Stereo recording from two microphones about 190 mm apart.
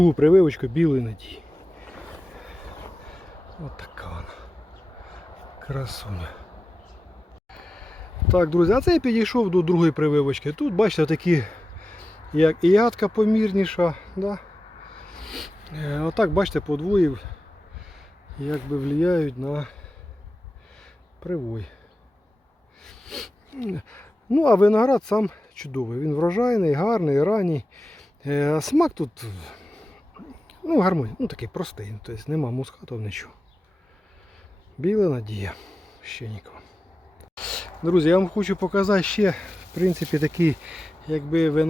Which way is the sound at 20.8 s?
5° left (ahead or behind).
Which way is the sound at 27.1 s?
20° left (ahead or behind).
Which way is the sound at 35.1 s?
Centre (ahead or behind).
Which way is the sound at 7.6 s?
Centre (ahead or behind).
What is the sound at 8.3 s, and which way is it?
Speech, 5° left (ahead or behind).